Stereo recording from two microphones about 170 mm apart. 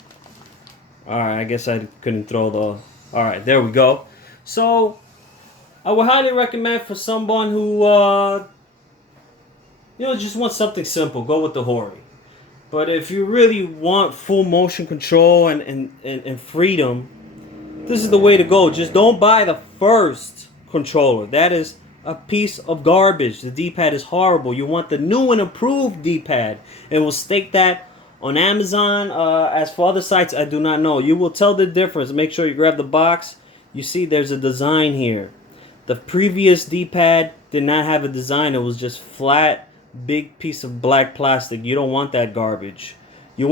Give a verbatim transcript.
Alright, I guess I couldn't throw the... Alright, there we go. So, I would highly recommend for someone who, uh, you know, just wants something simple, go with the Hori. But if you really want full motion control and, and, and, and freedom, this is the way to go. Just don't buy the first controller. That is a piece of garbage. The D-pad is horrible. You want the new and improved D-pad. And we'll stake that on Amazon. Uh, as for other sites, I do not know. You will tell the difference. Make sure you grab the box. You see there's a design here. The previous D-pad did not have a design. It was just flat, big piece of black plastic. You don't want that garbage.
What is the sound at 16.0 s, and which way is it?
Speech, 35° left (ahead or behind).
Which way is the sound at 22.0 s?
35° left (ahead or behind).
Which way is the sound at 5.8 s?
40° left (ahead or behind).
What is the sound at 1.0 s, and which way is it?
Speech, 45° left (ahead or behind).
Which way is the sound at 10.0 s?
40° left (ahead or behind).